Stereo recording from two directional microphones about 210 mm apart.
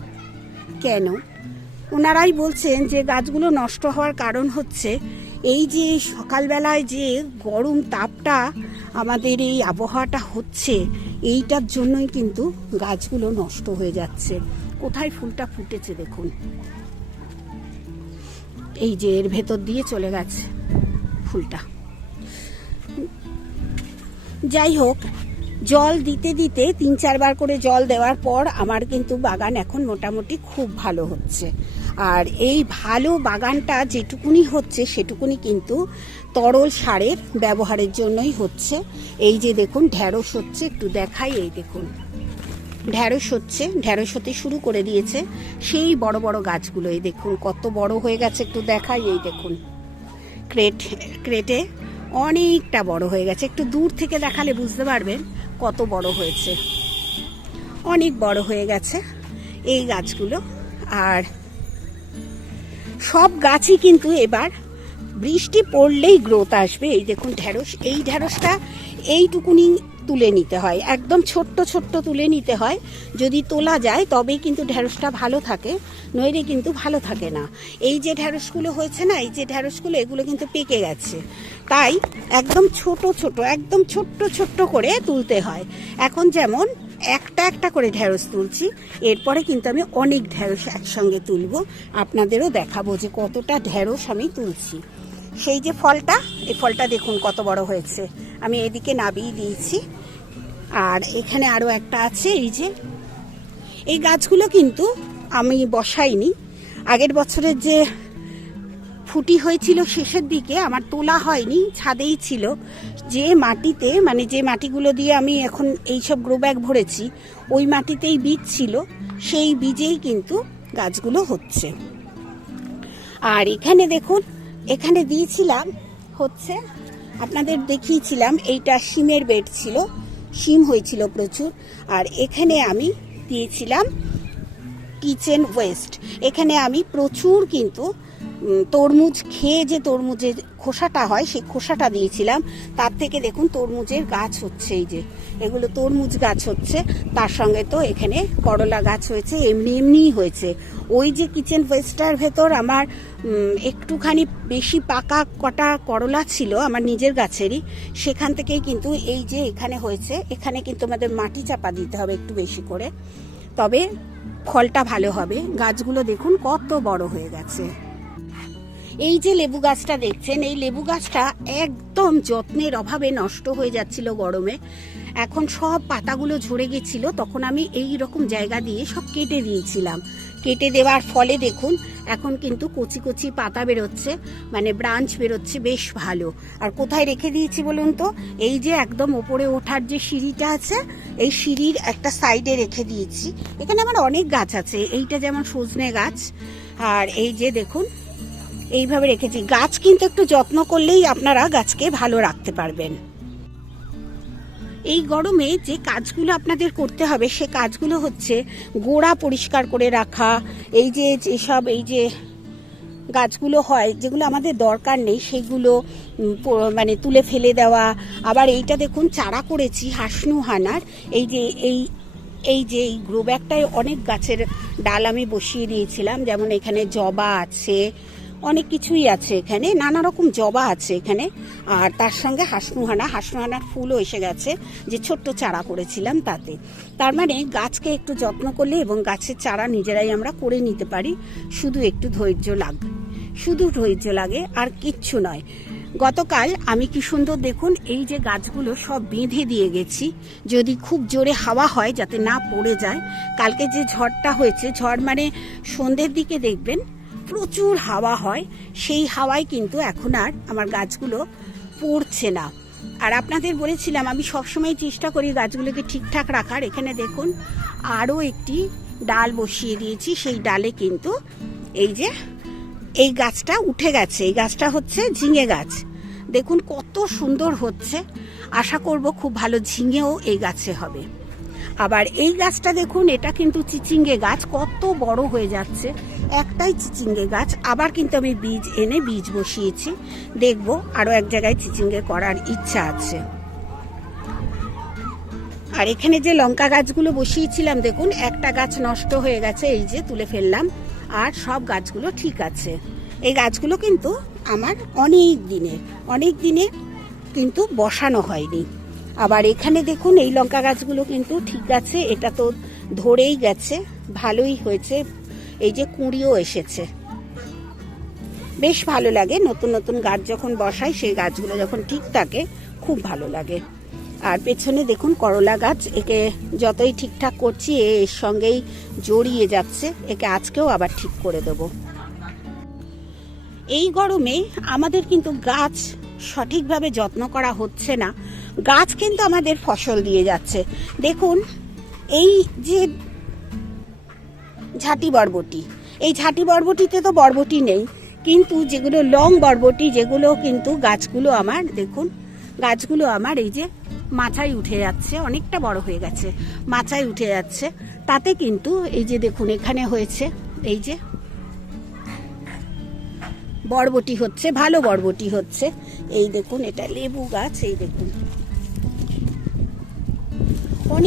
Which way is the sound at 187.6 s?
5° left (ahead or behind).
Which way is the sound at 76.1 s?
5° left (ahead or behind).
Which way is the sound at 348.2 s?
5° right (ahead or behind).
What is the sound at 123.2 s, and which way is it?
A woman's voice, 5° left (ahead or behind).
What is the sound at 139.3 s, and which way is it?
Speech, 5° right (ahead or behind).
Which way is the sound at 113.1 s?
10° right (ahead or behind).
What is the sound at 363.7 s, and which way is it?
A woman's voice, 10° right (ahead or behind).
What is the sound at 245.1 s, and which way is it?
Speech, 10° right (ahead or behind).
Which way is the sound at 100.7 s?
10° right (ahead or behind).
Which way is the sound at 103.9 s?
30° right (ahead or behind).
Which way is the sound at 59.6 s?
Centre (ahead or behind).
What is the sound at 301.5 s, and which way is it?
Speech, 5° right (ahead or behind).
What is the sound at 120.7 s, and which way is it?
Speech, 20° right (ahead or behind).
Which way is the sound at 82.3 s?
15° right (ahead or behind).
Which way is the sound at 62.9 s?
15° left (ahead or behind).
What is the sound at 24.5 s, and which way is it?
Speech, 25° left (ahead or behind).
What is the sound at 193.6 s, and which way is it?
Speech, 15° right (ahead or behind).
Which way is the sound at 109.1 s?
5° right (ahead or behind).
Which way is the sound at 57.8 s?
5° left (ahead or behind).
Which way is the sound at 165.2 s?
15° right (ahead or behind).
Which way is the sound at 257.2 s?
5° right (ahead or behind).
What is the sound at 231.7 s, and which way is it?
Music, 25° left (ahead or behind).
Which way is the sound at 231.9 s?
20° left (ahead or behind).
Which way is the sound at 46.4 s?
5° right (ahead or behind).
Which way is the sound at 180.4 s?
Centre (ahead or behind).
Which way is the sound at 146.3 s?
5° left (ahead or behind).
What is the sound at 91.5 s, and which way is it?
Speech, 35° right (ahead or behind).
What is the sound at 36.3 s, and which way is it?
A woman's voice, 10° right (ahead or behind).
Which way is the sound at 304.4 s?
30° right (ahead or behind).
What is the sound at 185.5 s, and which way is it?
Speech, centre (ahead or behind).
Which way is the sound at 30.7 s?
10° right (ahead or behind).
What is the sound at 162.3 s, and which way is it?
Speech, 10° right (ahead or behind).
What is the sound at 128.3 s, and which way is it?
A woman's voice, 5° left (ahead or behind).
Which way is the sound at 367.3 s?
15° left (ahead or behind).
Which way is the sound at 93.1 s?
30° right (ahead or behind).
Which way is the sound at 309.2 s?
10° right (ahead or behind).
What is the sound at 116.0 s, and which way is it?
Speech, 5° right (ahead or behind).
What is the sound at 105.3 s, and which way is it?
Speech, 5° right (ahead or behind).